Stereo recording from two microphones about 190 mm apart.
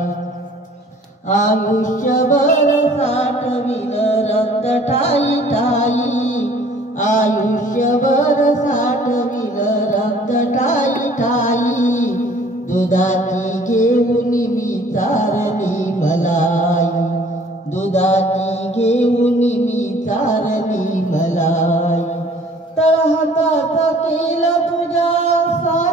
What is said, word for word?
आयुष्यभर साठविल रक्त ठाई ठाई, आयुष्यभर साठविल रक्त ठाई ठाई, दुधाची घेऊन मी चारली मलाई, दुधाची घेऊन मी चारली मलाई, तळहाताचा केला तुझ्या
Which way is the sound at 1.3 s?
40° left (ahead or behind).